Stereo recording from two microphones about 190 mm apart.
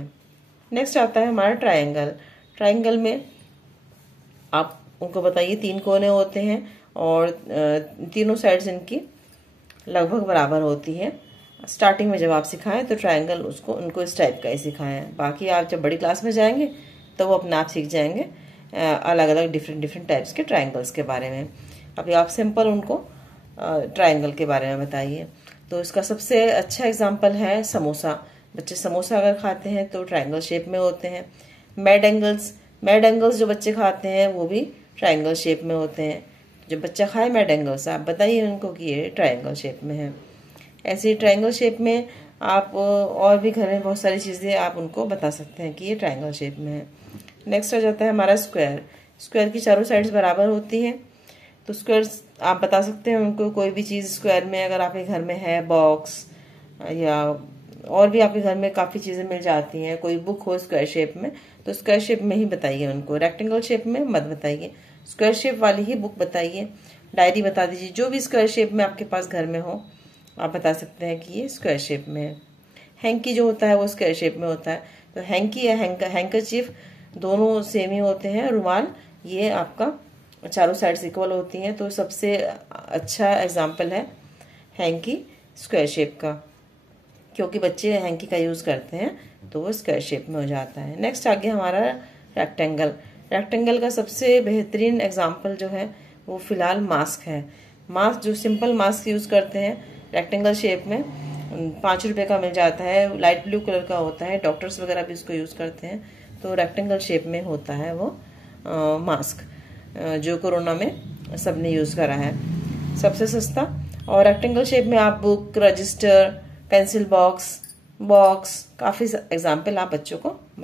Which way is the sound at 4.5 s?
Centre (ahead or behind).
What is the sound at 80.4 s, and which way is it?
A woman's voice, 5° right (ahead or behind).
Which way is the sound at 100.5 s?
Centre (ahead or behind).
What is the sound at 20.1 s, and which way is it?
A woman's voice, 5° right (ahead or behind).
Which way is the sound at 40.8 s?
Centre (ahead or behind).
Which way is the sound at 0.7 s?
5° left (ahead or behind).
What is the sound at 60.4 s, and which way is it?
Speech, 5° right (ahead or behind).